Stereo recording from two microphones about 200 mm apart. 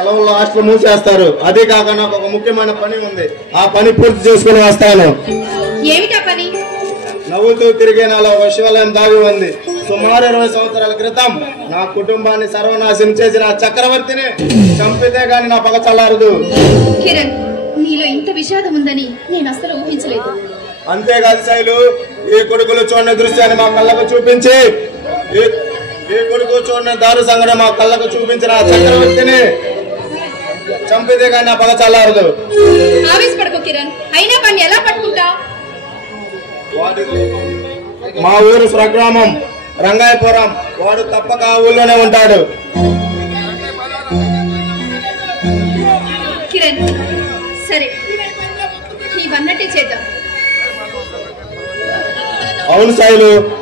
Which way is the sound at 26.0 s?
60° right (ahead or behind).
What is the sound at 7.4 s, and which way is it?
A man's voice, 50° right (ahead or behind).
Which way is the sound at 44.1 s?
60° right (ahead or behind).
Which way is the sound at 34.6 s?
45° right (ahead or behind).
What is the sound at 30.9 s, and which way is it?
A man's voice, 60° right (ahead or behind).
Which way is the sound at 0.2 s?
55° right (ahead or behind).